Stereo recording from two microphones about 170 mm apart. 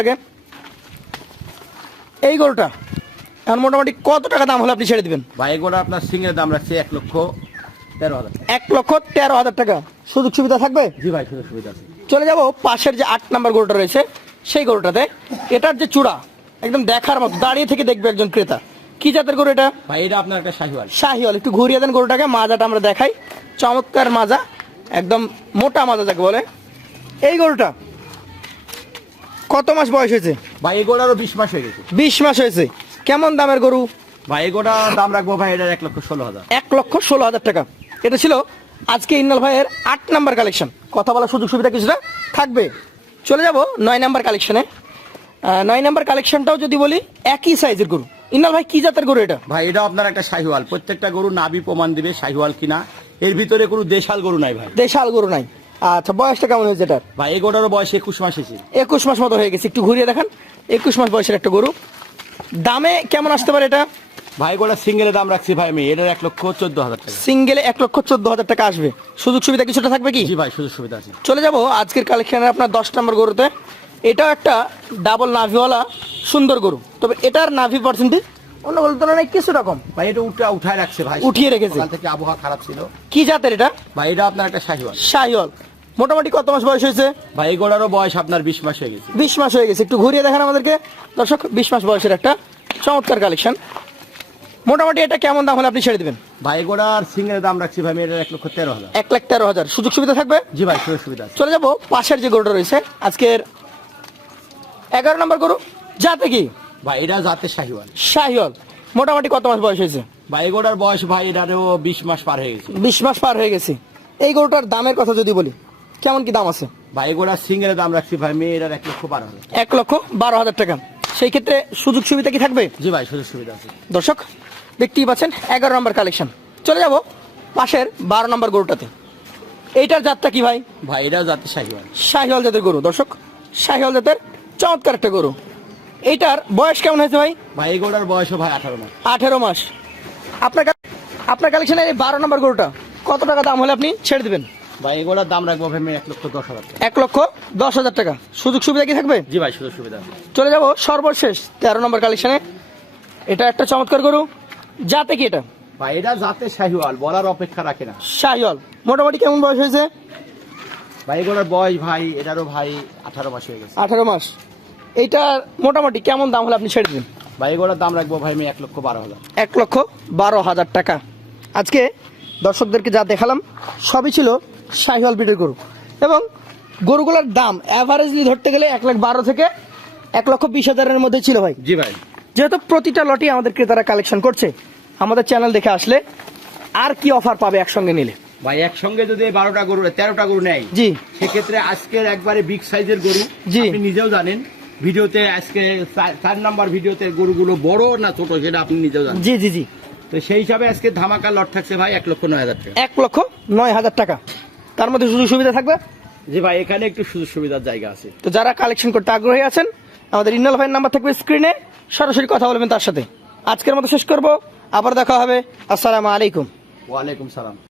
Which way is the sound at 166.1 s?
5° left (ahead or behind).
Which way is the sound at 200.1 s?
90° right.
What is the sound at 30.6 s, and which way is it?
A man's voice, 25° left (ahead or behind).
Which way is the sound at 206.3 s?
65° right (ahead or behind).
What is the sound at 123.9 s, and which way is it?
A man's voice, 5° right (ahead or behind).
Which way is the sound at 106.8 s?
30° right (ahead or behind).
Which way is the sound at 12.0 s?
25° right (ahead or behind).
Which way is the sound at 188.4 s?
65° right (ahead or behind).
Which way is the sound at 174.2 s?
20° right (ahead or behind).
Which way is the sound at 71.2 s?
Centre (ahead or behind).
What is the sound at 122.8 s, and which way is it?
Speech, 30° left (ahead or behind).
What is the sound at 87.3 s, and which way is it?
A man's voice, 35° right (ahead or behind).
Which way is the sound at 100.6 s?
25° left (ahead or behind).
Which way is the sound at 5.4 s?
30° left (ahead or behind).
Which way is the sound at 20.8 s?
15° right (ahead or behind).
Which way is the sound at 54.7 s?
15° right (ahead or behind).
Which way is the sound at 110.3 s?
30° right (ahead or behind).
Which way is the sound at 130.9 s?
30° right (ahead or behind).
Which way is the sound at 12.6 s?
5° right (ahead or behind).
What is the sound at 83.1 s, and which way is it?
Speech, 5° right (ahead or behind).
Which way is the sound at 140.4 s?
15° left (ahead or behind).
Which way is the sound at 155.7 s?
20° right (ahead or behind).